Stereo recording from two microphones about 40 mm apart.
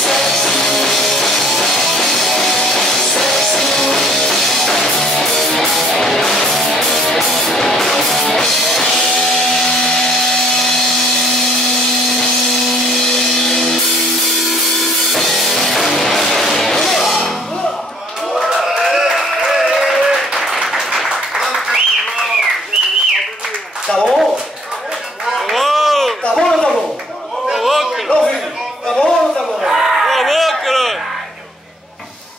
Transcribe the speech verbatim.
Tá bom? Tá bom ou não tá bom? Tá bom, filho? Tá bom ou não tá bom?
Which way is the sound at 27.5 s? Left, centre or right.
Centre.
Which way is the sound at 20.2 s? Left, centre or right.
Centre.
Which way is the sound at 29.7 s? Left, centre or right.
Centre.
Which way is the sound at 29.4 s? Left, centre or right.
Centre.